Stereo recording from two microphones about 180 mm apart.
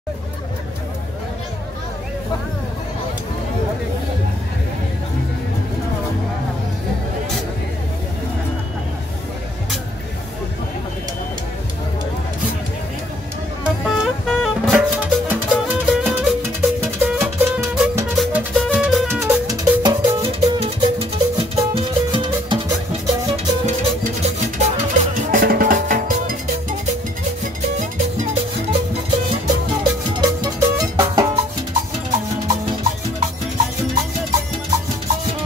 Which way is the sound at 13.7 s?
Centre (ahead or behind).